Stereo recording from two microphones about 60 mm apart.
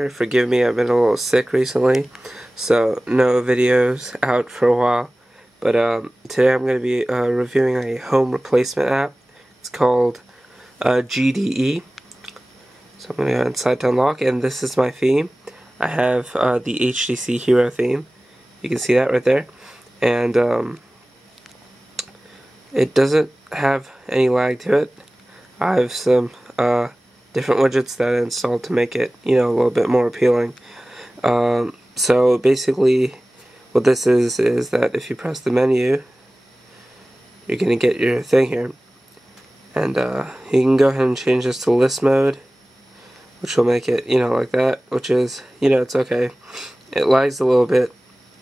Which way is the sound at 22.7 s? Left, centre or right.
Centre.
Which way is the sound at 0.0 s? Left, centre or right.
Centre.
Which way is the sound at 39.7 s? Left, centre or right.
Centre.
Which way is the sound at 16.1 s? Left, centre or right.
Centre.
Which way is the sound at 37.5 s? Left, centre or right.
Centre.